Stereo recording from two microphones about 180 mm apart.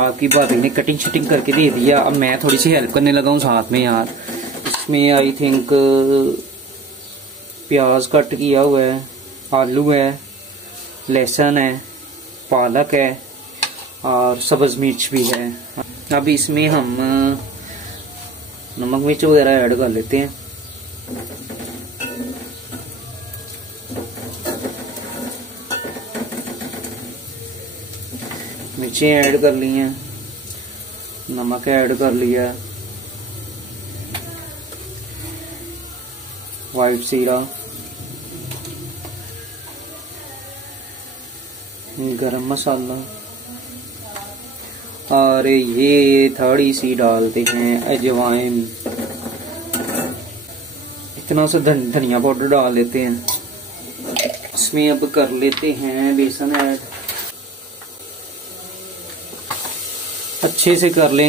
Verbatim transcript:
बाकी भाभी ने कटिंग शटिंग करके दे दिया। अब मैं थोड़ी सी हेल्प करने लगा हूँ साथ में यार। इसमें आई थिंक प्याज कट किया हुआ है, आलू है, लहसुन है, पालक है और सब्ज मिर्च भी है। अब इसमें हम नमक मिर्च वगैरह ऐड कर लेते हैं। मिर्चें ऐड कर ली हैं, नमक ऐड कर लिया, वाइट जीरा, गरम मसाला और ये थोड़ी सी डालते हैं अजवाइन। इतना सा धनिया पाउडर डाल लेते हैं। इसमें अब कर लेते हैं बेसन ऐड, अच्छे से कर लेंगे।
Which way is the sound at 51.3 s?
40° right (ahead or behind).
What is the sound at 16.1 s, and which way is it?
Speech, 65° right (ahead or behind).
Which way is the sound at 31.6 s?
40° right (ahead or behind).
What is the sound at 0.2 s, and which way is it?
Speech, 45° right (ahead or behind).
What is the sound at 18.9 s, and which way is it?
Speech, 40° right (ahead or behind).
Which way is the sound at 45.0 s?
55° right (ahead or behind).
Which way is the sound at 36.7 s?
40° right (ahead or behind).